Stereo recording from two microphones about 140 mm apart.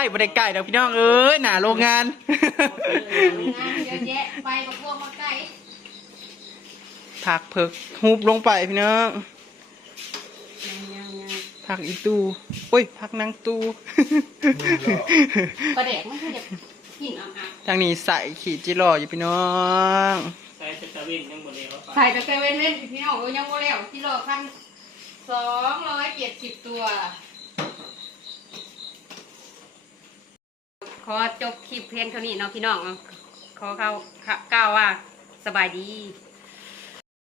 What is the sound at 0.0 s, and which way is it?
Speech, 15° right (ahead or behind).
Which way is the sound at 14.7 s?
30° right (ahead or behind).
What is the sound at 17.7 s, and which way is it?
Speech, 20° right (ahead or behind).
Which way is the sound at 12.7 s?
25° right (ahead or behind).